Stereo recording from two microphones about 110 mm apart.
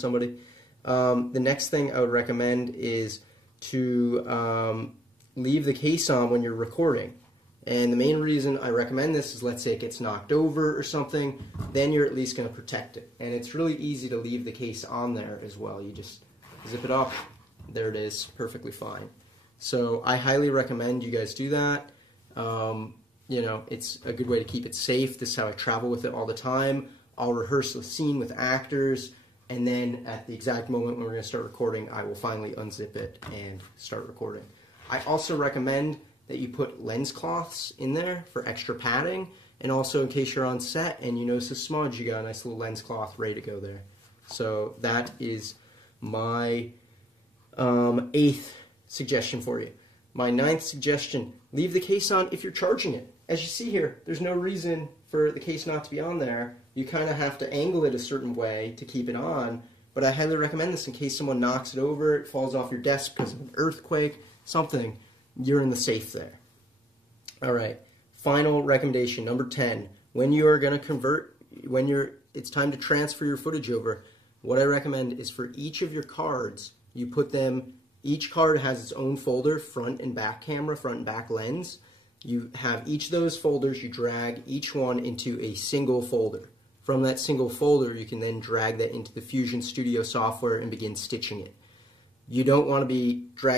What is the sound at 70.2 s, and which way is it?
Speech, 40° left (ahead or behind).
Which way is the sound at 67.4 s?
40° left (ahead or behind).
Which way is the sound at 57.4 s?
40° left (ahead or behind).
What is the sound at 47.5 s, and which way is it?
Speech, 35° left (ahead or behind).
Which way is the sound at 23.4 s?
40° left (ahead or behind).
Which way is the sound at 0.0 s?
40° left (ahead or behind).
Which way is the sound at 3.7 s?
40° left (ahead or behind).